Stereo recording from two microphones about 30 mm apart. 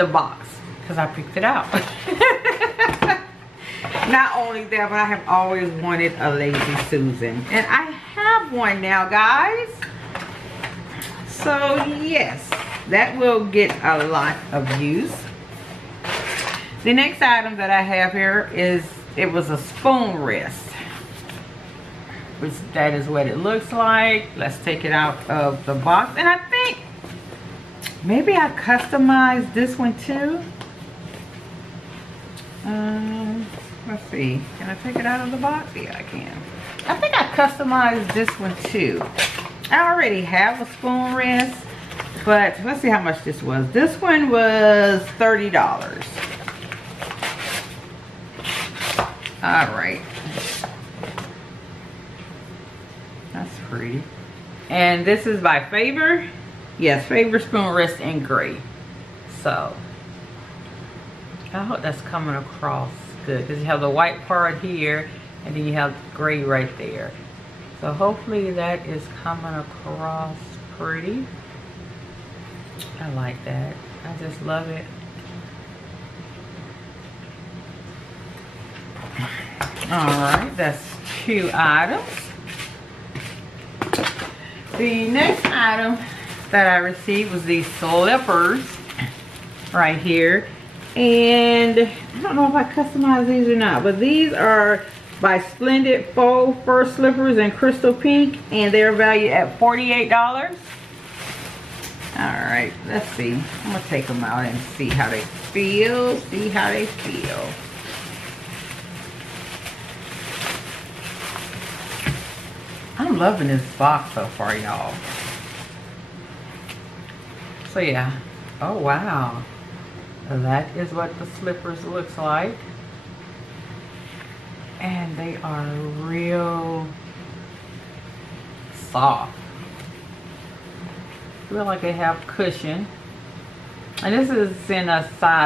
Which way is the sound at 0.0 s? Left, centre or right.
Centre.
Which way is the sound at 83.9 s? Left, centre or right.
Centre.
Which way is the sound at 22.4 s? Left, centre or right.
Centre.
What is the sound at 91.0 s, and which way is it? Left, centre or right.
Speech, centre.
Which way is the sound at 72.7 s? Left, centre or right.
Centre.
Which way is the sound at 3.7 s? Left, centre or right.
Centre.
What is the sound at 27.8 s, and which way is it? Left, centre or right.
Speech, centre.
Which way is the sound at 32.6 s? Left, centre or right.
Centre.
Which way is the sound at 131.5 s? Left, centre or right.
Centre.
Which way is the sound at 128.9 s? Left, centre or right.
Centre.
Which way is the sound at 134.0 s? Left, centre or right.
Centre.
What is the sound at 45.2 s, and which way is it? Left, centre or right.
Speech, centre.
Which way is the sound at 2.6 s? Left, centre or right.
Centre.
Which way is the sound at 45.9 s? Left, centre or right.
Centre.